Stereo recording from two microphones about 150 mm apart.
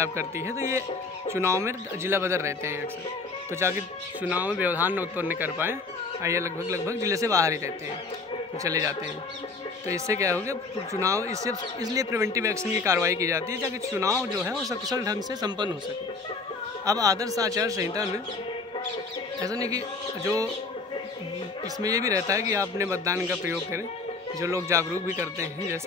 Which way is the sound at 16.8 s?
25° right (ahead or behind).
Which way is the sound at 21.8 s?
20° right (ahead or behind).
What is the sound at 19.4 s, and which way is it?
Speech, 25° right (ahead or behind).